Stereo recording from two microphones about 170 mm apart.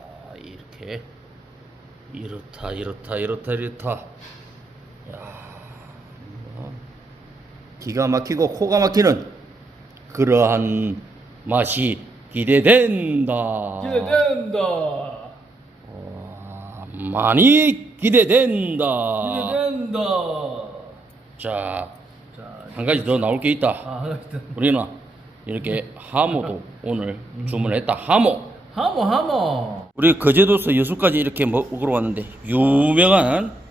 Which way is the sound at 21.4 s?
10° right (ahead or behind).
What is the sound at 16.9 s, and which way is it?
A man's voice, 10° right (ahead or behind).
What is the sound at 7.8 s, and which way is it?
A man's voice, 20° right (ahead or behind).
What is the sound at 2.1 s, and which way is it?
A man's voice, 5° right (ahead or behind).